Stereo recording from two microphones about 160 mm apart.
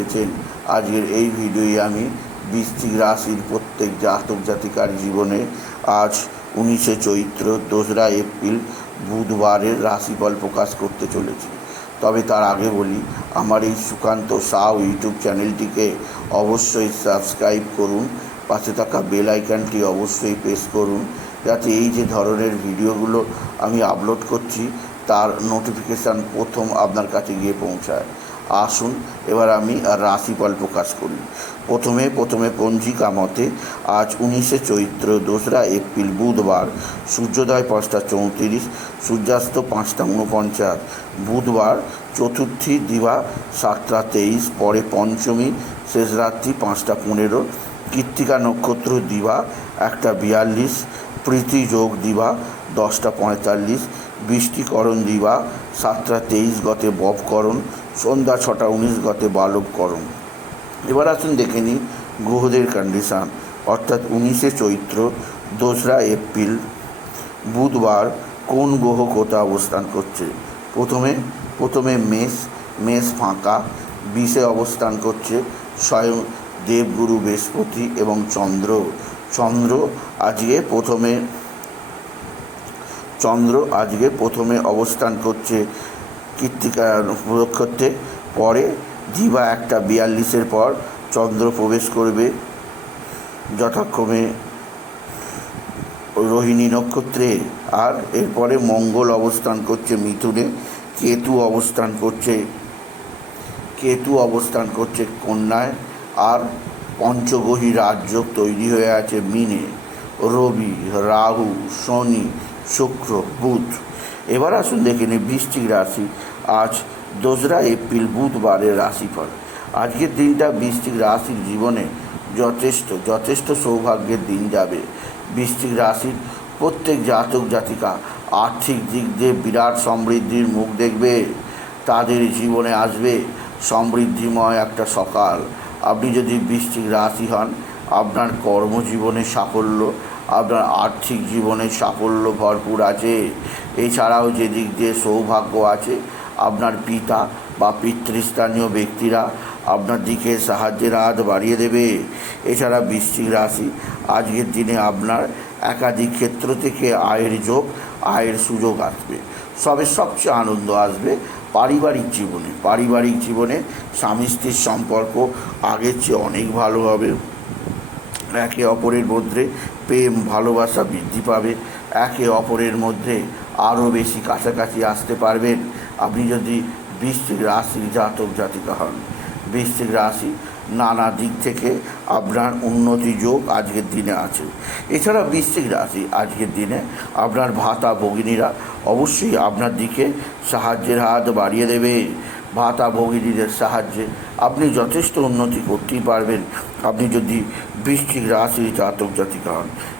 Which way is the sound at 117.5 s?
15° right (ahead or behind).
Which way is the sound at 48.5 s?
Centre (ahead or behind).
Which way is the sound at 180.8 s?
15° right (ahead or behind).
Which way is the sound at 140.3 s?
10° right (ahead or behind).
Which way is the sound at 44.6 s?
Centre (ahead or behind).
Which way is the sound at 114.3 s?
10° right (ahead or behind).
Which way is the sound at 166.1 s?
15° right (ahead or behind).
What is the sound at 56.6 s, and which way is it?
Speech, 10° right (ahead or behind).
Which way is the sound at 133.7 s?
5° right (ahead or behind).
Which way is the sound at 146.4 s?
10° right (ahead or behind).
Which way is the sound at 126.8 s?
5° right (ahead or behind).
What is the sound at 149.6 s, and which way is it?
A man's voice, 10° right (ahead or behind).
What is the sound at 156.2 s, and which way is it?
Speech, 10° right (ahead or behind).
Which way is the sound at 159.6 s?
Centre (ahead or behind).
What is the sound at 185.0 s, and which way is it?
Speech, 15° right (ahead or behind).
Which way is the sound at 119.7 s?
10° right (ahead or behind).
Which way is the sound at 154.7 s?
15° right (ahead or behind).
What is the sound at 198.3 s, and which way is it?
Speech, 15° right (ahead or behind).